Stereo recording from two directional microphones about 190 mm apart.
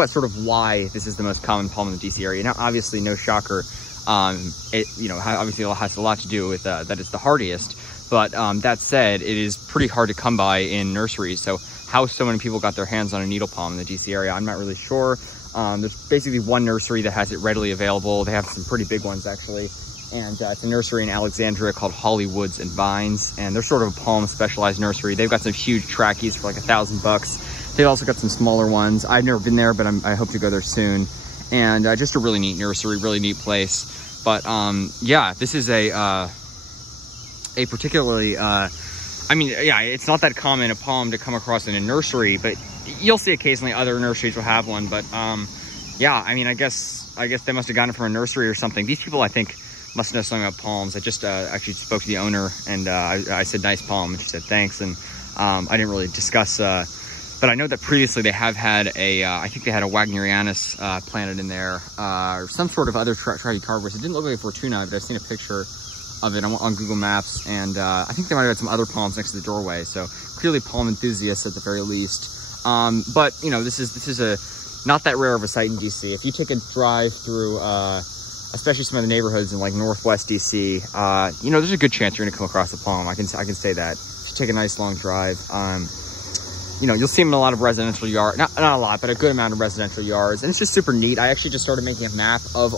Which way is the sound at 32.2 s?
Centre (ahead or behind).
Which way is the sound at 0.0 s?
15° left (ahead or behind).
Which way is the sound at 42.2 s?
15° left (ahead or behind).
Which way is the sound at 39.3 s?
5° left (ahead or behind).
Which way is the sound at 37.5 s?
5° right (ahead or behind).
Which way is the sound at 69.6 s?
10° right (ahead or behind).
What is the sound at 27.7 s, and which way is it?
Speech, 10° right (ahead or behind).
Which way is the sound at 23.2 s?
10° left (ahead or behind).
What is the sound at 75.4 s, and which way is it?
Speech, 15° left (ahead or behind).